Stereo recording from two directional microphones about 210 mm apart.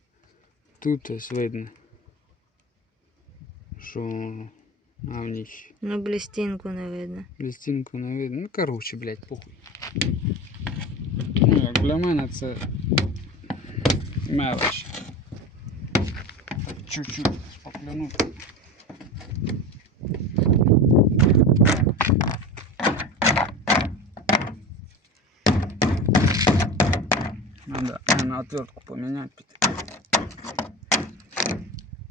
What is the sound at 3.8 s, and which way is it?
Speech, 40° left (ahead or behind).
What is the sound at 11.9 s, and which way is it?
Speech, 35° left (ahead or behind).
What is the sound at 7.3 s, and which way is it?
Speech, 40° left (ahead or behind).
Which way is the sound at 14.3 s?
30° left (ahead or behind).